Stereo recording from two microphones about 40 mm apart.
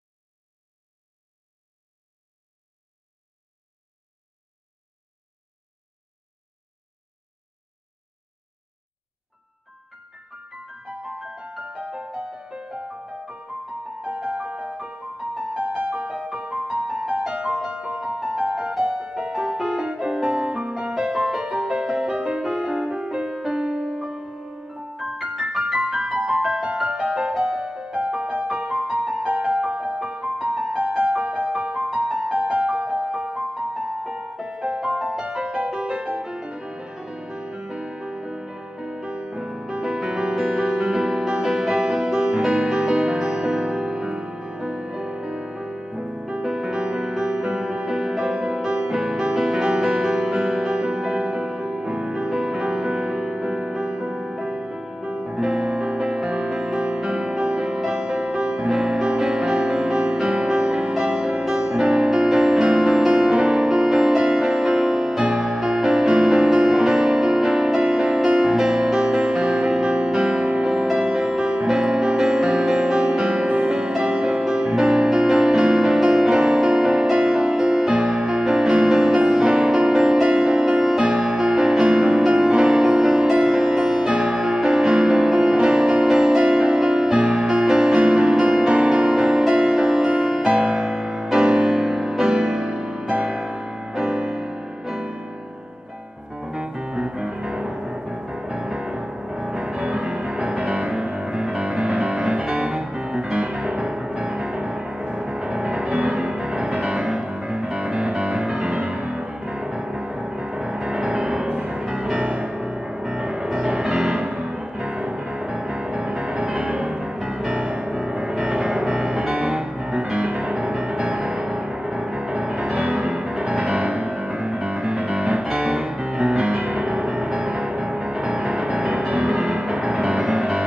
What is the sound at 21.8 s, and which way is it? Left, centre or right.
Music, centre.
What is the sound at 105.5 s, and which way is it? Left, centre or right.
Music, right.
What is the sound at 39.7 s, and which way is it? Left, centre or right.
Music, centre.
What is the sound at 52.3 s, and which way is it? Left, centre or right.
Music, centre.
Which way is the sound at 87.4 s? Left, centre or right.
Centre.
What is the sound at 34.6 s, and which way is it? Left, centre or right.
Music, right.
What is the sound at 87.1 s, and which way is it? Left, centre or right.
Music, right.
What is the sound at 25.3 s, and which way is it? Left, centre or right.
Music, centre.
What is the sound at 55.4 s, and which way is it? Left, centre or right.
Music, centre.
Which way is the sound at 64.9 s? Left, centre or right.
Centre.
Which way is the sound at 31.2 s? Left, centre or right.
Right.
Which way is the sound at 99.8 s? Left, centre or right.
Right.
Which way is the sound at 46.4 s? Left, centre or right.
Centre.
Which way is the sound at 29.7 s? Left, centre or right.
Right.